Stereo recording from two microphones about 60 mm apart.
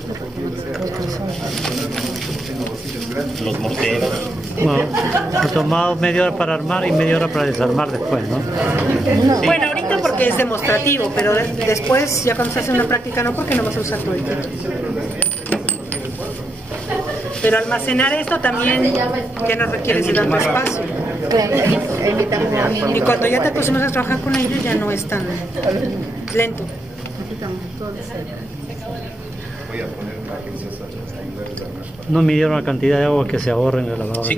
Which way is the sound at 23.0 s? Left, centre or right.
Left.